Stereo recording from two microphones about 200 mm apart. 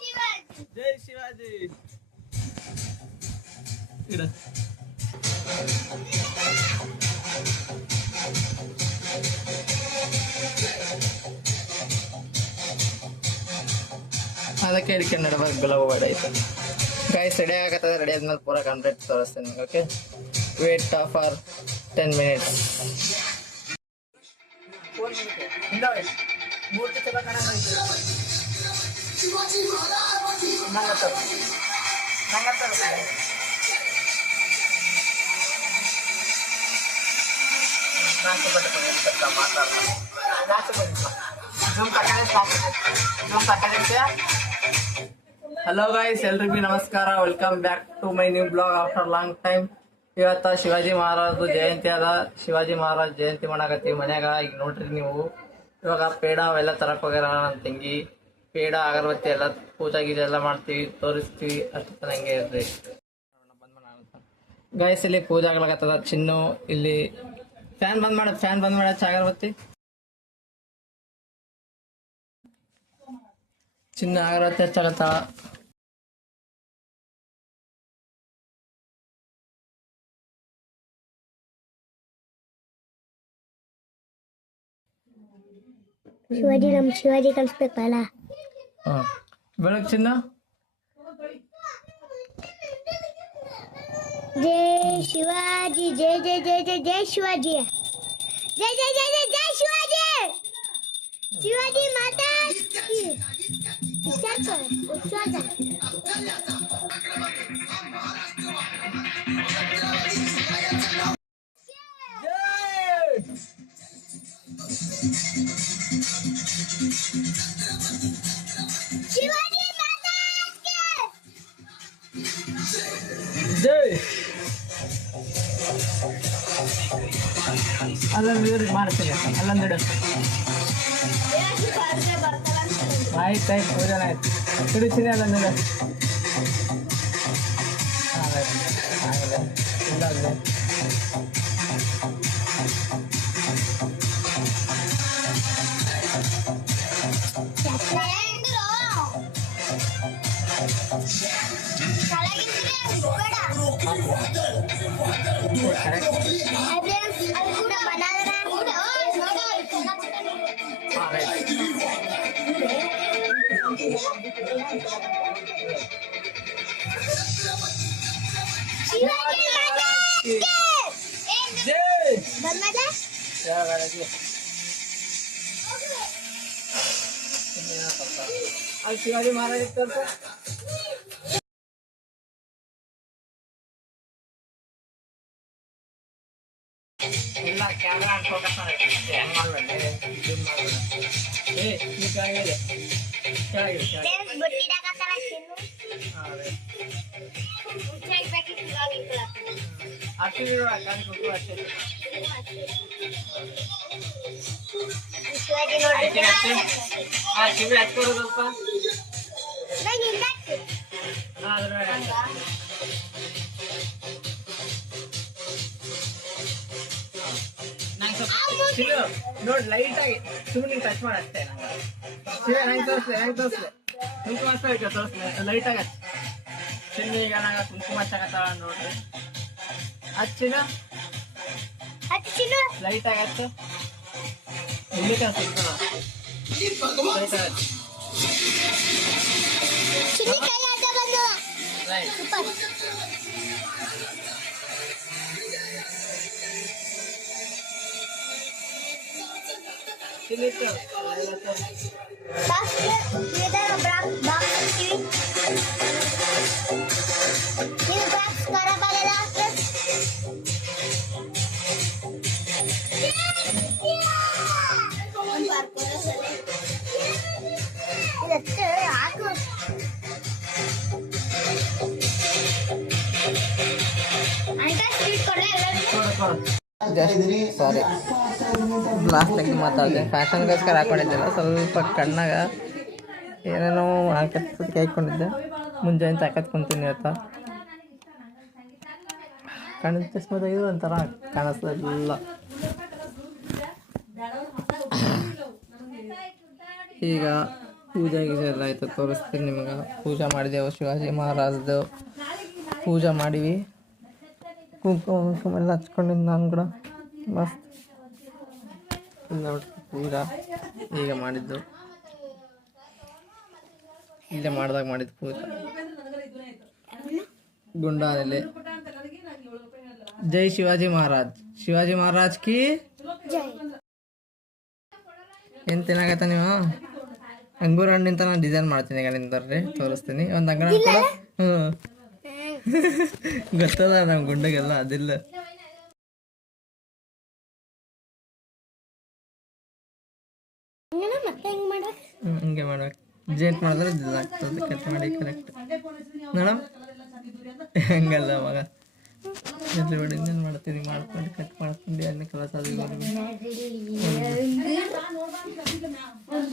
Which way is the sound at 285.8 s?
10° right (ahead or behind).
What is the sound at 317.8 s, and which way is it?
A man's voice, 20° right (ahead or behind).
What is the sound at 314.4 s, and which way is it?
Speech, 5° left (ahead or behind).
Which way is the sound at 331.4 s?
55° right (ahead or behind).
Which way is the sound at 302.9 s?
Centre (ahead or behind).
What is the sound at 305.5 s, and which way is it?
Speech, 5° right (ahead or behind).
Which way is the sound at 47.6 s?
10° left (ahead or behind).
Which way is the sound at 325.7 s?
55° right (ahead or behind).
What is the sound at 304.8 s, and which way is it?
Speech, 15° right (ahead or behind).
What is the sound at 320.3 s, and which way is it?
Speech, 40° right (ahead or behind).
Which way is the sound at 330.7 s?
30° right (ahead or behind).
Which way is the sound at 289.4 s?
5° right (ahead or behind).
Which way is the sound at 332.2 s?
30° right (ahead or behind).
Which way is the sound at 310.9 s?
15° left (ahead or behind).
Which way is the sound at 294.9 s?
25° left (ahead or behind).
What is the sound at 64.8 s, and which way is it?
Speech, 30° left (ahead or behind).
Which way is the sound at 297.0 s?
10° right (ahead or behind).